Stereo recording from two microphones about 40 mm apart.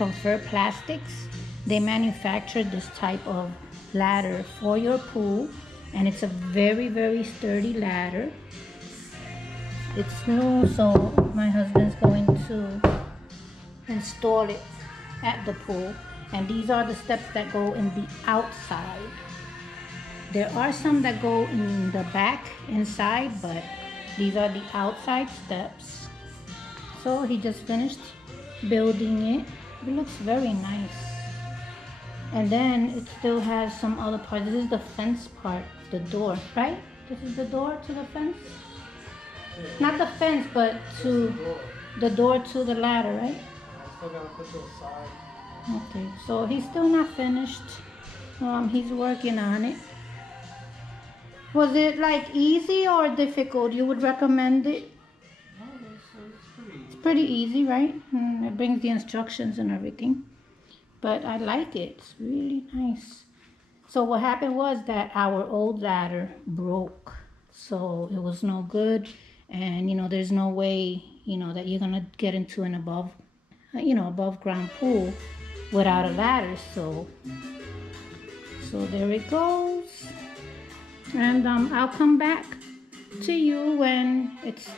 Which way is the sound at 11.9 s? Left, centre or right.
Centre.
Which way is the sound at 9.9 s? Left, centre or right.
Centre.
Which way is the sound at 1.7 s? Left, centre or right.
Centre.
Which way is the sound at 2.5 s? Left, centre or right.
Centre.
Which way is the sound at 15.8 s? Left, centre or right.
Centre.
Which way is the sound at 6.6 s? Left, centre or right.
Right.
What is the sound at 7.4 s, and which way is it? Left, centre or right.
Music, centre.